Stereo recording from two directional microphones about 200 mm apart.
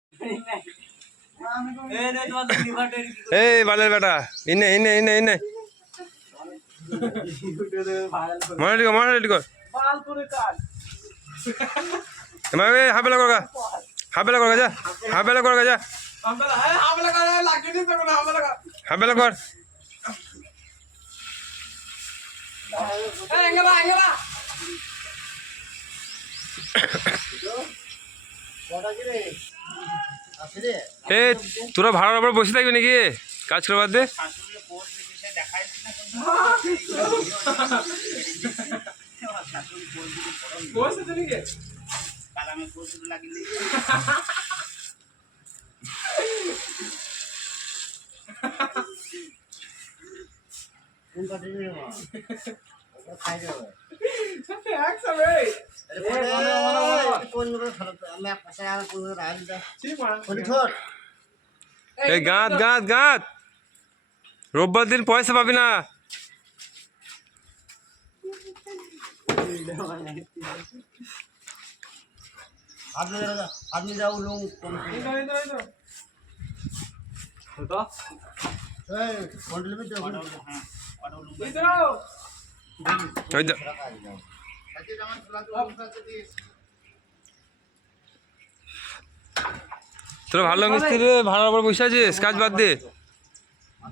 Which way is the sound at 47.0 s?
5° right (ahead or behind).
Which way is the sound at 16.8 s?
30° left (ahead or behind).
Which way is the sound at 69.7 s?
5° left (ahead or behind).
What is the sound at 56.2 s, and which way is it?
A man's voice, 15° left (ahead or behind).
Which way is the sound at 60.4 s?
10° left (ahead or behind).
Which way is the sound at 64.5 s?
15° left (ahead or behind).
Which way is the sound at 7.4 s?
5° left (ahead or behind).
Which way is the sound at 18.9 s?
5° left (ahead or behind).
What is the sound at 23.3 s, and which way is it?
A man's voice, 35° left (ahead or behind).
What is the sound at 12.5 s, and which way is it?
A man's voice, 10° left (ahead or behind).